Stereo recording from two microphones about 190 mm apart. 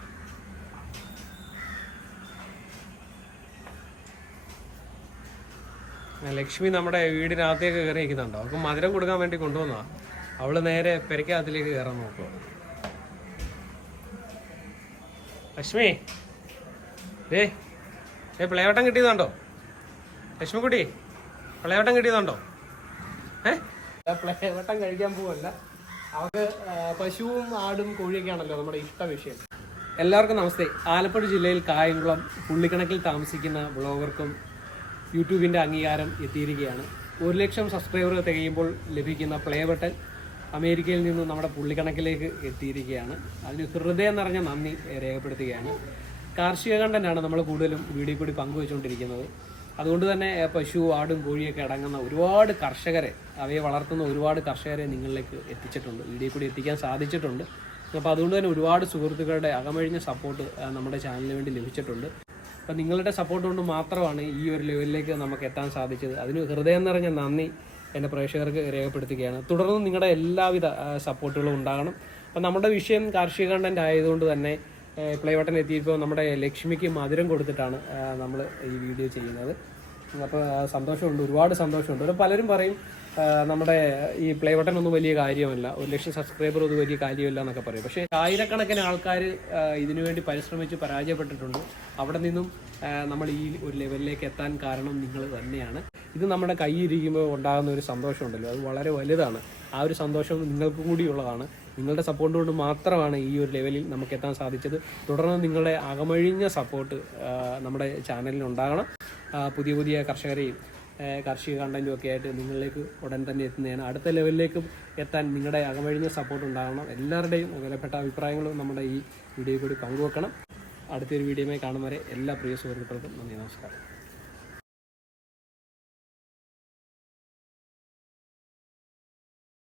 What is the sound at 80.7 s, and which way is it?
Speech, 20° left (ahead or behind).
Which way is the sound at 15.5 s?
5° left (ahead or behind).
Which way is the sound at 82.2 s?
20° left (ahead or behind).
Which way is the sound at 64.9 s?
Centre (ahead or behind).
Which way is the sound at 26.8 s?
5° right (ahead or behind).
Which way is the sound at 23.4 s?
5° right (ahead or behind).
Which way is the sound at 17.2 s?
5° left (ahead or behind).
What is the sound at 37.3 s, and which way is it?
Speech, centre (ahead or behind).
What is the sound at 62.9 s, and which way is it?
Speech, centre (ahead or behind).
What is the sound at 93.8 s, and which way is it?
Speech, centre (ahead or behind).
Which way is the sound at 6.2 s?
5° right (ahead or behind).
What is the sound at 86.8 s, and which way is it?
Speech, 5° right (ahead or behind).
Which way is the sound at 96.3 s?
5° right (ahead or behind).